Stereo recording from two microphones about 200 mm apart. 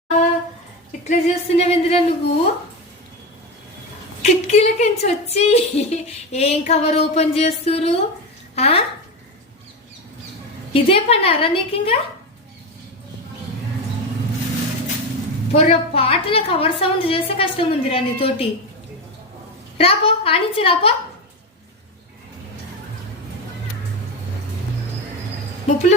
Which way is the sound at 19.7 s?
30° left (ahead or behind).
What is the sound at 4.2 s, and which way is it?
A woman's voice, 35° left (ahead or behind).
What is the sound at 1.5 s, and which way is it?
A woman's voice, 30° left (ahead or behind).